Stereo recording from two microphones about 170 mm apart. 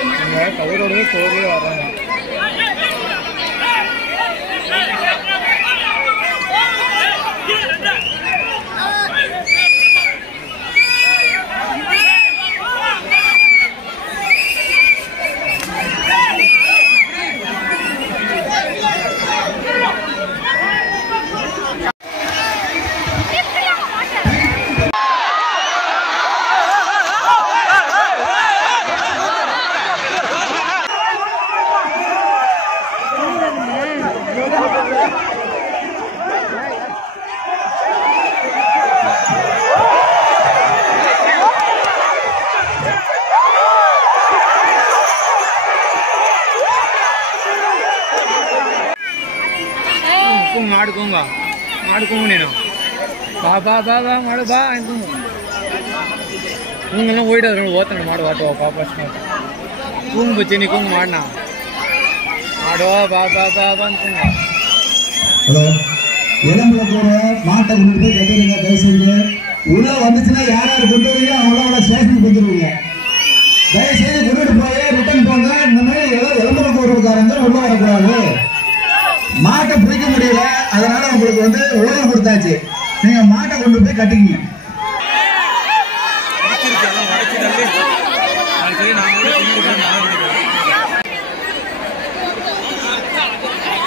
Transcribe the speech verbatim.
கவரோடவே கோரியே வர்றாங்க. ఆడుకోంగా ఆడుకోంగా నేను బా బా బా బా మాడు బా అనుకోంగా ఇంకెல்லாம் పోయిட்டு రెండు పోతాను మాడు ఆటో పాప కూంగు వచ్చి నీకు మాడినా ఆడో బా బా బా బా అనుకోంగా ஹலோ எலும்புல போற மாட்டை கொண்டு போய் கட்டிடுங்க தயவு செய்து உள்ள வந்துச்சுன்னா யார் யார் கொண்டு வரீங்க அவங்களோட ஸ்டேஷனுக்கு வந்துடுவீங்க தயவு செய்து கொண்டுட்டு போய் ரிட்டர்ன் போங்க இந்த மாதிரி எலும்புல போறதுக்காரங்க உள்ள வரக்கூடாது மாட்டை பிடிக்க முடியல அதனால உங்களுக்கு வந்து ஓய்வு கொடுத்தாச்சு நீங்க மாட்டை கொண்டு போய் கட்டிங்க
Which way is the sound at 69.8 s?
35° left (ahead or behind).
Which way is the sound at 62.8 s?
70° right (ahead or behind).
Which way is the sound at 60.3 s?
90° right.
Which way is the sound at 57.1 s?
90° right.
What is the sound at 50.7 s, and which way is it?
Speech, 90° right.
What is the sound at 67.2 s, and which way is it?
Speech, 35° left (ahead or behind).